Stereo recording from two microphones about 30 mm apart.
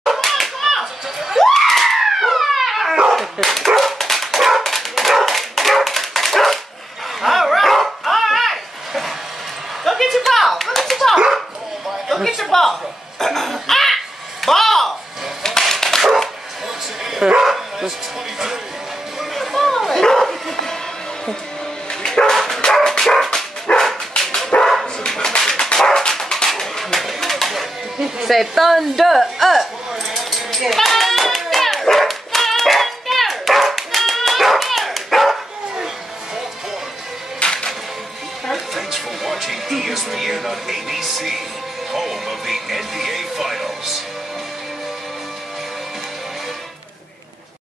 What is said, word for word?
All right, all right. Go get your ball. Go get your ball. Go get your ball. Ah! Ball. Say thunder up. Thunder. Thanks for watching E S P N on A B C, home of the N B A Finals.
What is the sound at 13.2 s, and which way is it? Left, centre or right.
Cough, centre.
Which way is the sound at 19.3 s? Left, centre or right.
Centre.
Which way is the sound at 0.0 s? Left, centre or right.
Centre.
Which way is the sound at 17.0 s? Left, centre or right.
Centre.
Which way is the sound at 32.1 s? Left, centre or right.
Centre.